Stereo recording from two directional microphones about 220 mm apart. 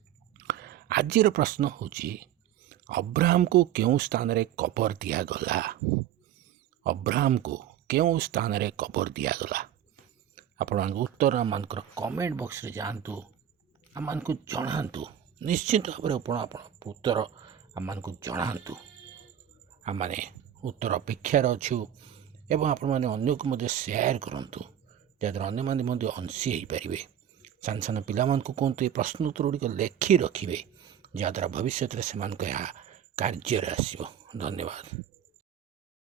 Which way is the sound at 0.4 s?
45° right (ahead or behind).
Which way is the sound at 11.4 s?
25° right (ahead or behind).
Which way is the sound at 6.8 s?
45° right (ahead or behind).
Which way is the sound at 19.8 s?
30° right (ahead or behind).